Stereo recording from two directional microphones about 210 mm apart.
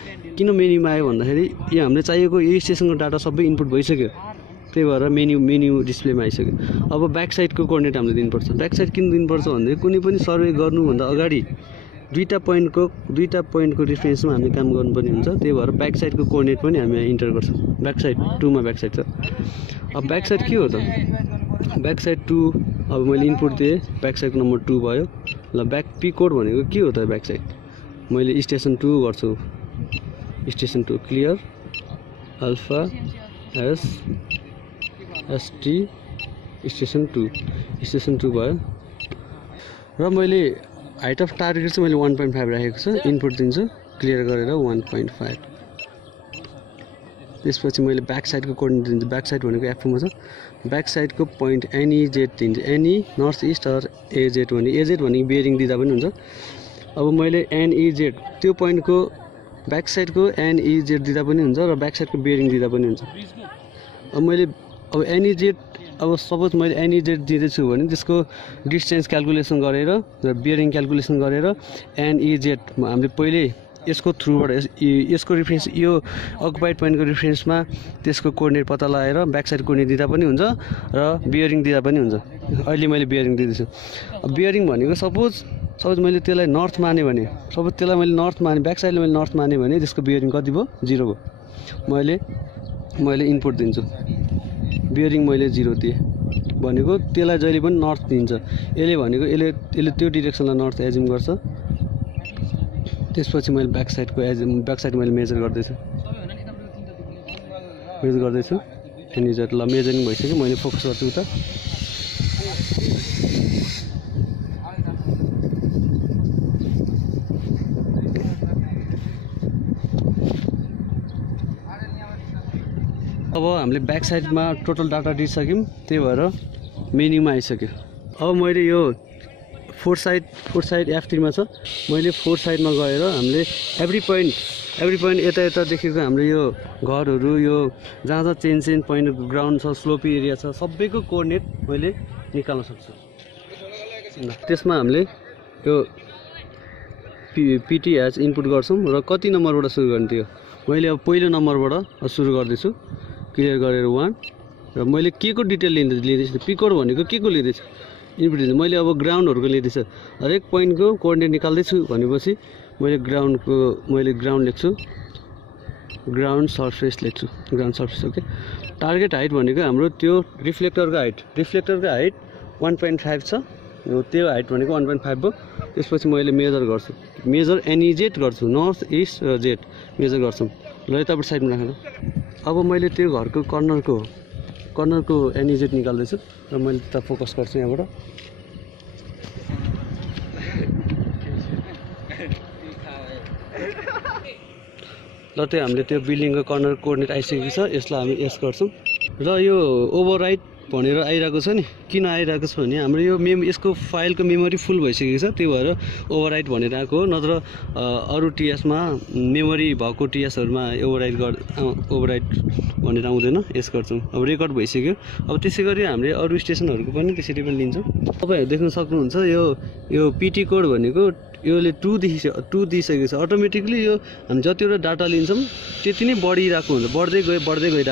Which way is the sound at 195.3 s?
15° right (ahead or behind).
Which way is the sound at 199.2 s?
40° right (ahead or behind).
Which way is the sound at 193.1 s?
55° right (ahead or behind).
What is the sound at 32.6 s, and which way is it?
Speech, 35° left (ahead or behind).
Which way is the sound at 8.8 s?
45° left (ahead or behind).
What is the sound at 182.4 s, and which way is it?
Speech, 15° left (ahead or behind).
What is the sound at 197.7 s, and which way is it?
Speech, 25° right (ahead or behind).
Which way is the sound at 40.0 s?
25° left (ahead or behind).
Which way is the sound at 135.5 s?
20° left (ahead or behind).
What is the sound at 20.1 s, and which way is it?
Speech, 30° left (ahead or behind).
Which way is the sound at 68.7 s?
35° left (ahead or behind).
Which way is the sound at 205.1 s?
45° right (ahead or behind).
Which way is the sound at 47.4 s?
15° left (ahead or behind).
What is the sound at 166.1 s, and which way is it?
Speech, 25° left (ahead or behind).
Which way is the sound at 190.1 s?
50° right (ahead or behind).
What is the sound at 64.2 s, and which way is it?
Speech, 25° left (ahead or behind).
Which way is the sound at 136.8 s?
30° left (ahead or behind).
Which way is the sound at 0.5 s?
35° left (ahead or behind).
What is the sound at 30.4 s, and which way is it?
Speech, 30° left (ahead or behind).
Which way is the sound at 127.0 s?
35° left (ahead or behind).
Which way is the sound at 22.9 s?
30° left (ahead or behind).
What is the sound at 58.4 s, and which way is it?
Speech, 15° left (ahead or behind).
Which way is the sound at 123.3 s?
45° left (ahead or behind).